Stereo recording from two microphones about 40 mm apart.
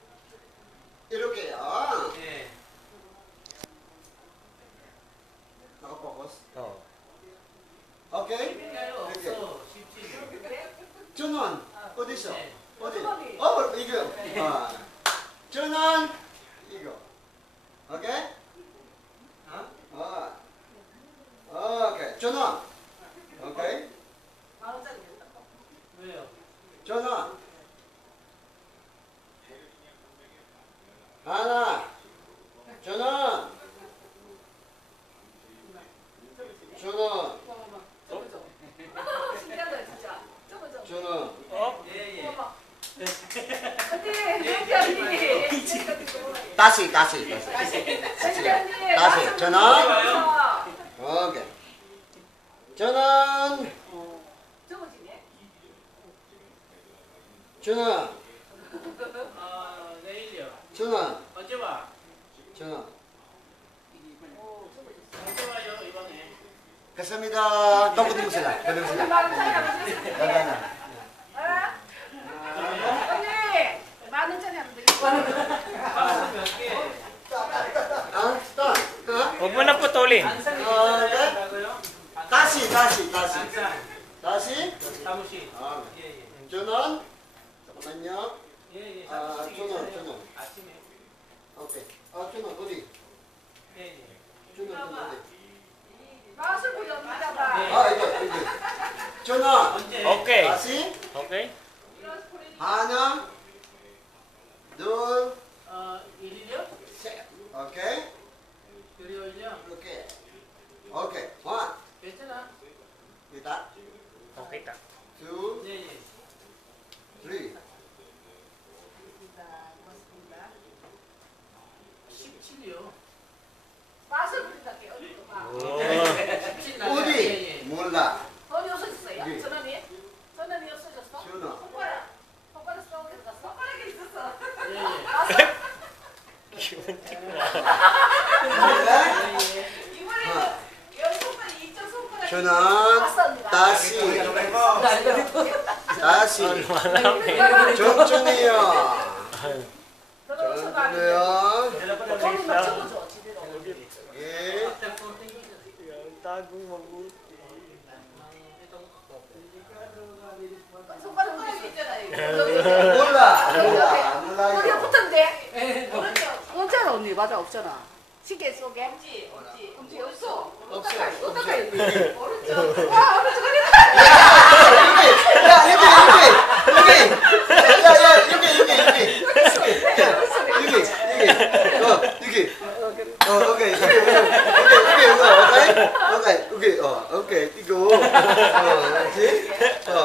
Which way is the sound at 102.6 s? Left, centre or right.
Centre.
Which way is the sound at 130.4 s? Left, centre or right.
Right.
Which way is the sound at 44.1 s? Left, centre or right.
Right.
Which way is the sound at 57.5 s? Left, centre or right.
Centre.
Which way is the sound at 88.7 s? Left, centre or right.
Right.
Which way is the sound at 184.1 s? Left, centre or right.
Right.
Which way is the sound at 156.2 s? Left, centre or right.
Centre.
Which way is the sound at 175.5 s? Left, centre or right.
Centre.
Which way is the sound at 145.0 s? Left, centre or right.
Centre.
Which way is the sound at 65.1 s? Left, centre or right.
Right.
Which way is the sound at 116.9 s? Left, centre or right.
Centre.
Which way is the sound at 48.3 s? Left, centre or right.
Centre.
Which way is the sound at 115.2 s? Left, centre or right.
Centre.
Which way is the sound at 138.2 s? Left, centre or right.
Centre.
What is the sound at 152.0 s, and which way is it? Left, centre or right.
Speech, right.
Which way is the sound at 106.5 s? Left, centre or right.
Centre.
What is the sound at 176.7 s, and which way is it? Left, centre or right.
Speech, centre.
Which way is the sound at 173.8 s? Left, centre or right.
Centre.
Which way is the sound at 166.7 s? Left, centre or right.
Right.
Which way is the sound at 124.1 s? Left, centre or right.
Right.